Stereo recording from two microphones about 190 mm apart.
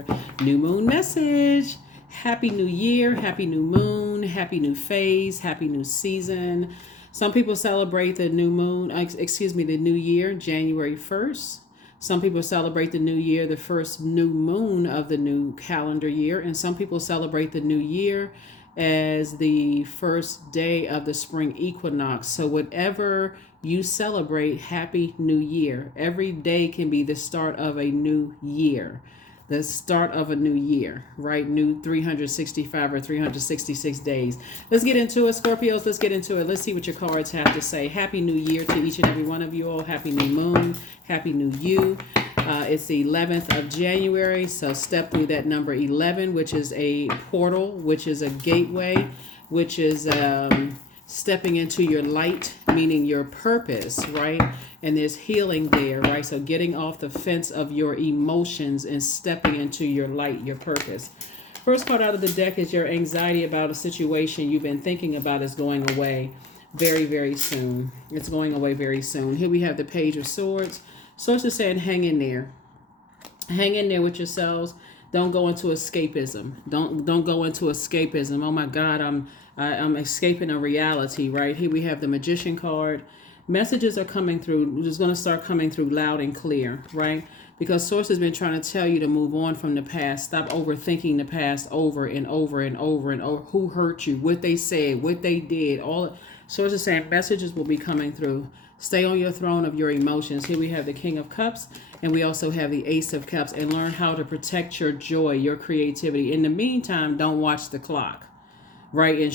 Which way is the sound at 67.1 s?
40° left (ahead or behind).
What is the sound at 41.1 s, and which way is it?
Speech, 40° left (ahead or behind).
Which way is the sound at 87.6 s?
45° left (ahead or behind).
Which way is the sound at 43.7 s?
40° left (ahead or behind).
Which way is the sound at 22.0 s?
40° left (ahead or behind).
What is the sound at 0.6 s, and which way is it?
Speech, 40° left (ahead or behind).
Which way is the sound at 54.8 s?
40° left (ahead or behind).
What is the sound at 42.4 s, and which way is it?
Speech, 40° left (ahead or behind).